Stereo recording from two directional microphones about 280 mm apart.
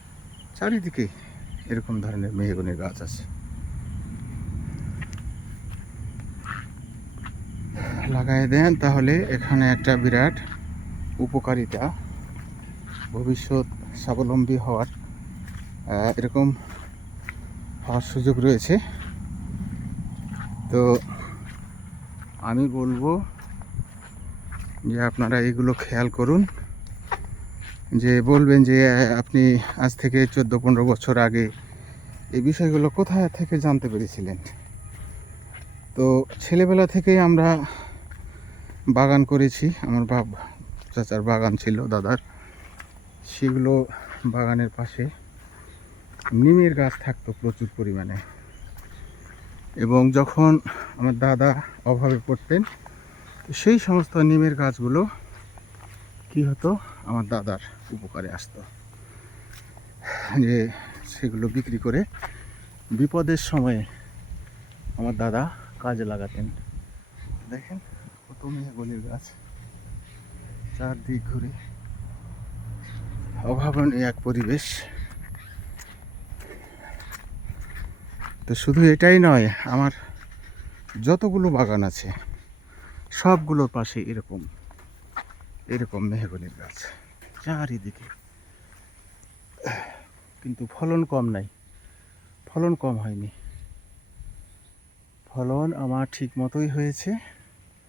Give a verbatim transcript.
চারিদিকে এরকম ধরনের মেহগনির গাছ আছে। লাগাই দেন তাহলে এখানে একটা বিরাট উপকারিতা, ভবিষ্যৎ স্বাবলম্বী হওয়ার এরকম হওয়ার সুযোগ রয়েছে। তো আমি বলবো যে আপনারা এগুলো খেয়াল করুন। যে বলবেন যে আপনি আজ থেকে চোদ্দো পনেরো বছর আগে এই বিষয়গুলো কোথায় থেকে জানতে পেরেছিলেন? তো ছেলেবেলা থেকেই আমরা বাগান করেছি। আমার বাপ চাচার বাগান ছিল, দাদার, সেগুলো বাগানের পাশে নিমের গাছ থাকতো প্রচুর পরিমাণে। এবং যখন আমার দাদা অভাবে পড়তেন সেই সমস্ত নিমের গাছগুলো কি হতো, আমার দাদার উপকারে আসতো, যে সেগুলো বিক্রি করে বিপদের সময়ে আমার দাদা কাজে লাগাতেন। দেখেন কত মেহগনির গাছ চারদিক ঘুরে, অভাবনীয় এক পরিবেশ। তো শুধু এটাই নয়, আমার যতগুলো বাগান আছে সবগুলোর পাশে এরকম এরকম মেহগনির গাছ চারিদিকে। কিন্তু ফলন কম নাই, ফলন কম হয়নি, ফলন আমার ঠিক মতোই হয়েছে।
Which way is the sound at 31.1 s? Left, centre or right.
Centre.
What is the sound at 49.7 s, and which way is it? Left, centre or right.
Speech, centre.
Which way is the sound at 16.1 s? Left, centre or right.
Centre.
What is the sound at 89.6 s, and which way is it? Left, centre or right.
Sniff, centre.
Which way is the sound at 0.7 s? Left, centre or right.
Centre.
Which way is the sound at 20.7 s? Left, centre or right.
Centre.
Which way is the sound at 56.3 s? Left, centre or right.
Centre.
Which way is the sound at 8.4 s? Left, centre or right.
Centre.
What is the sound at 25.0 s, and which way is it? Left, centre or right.
Speech, centre.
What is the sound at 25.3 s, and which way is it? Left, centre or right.
Speech, centre.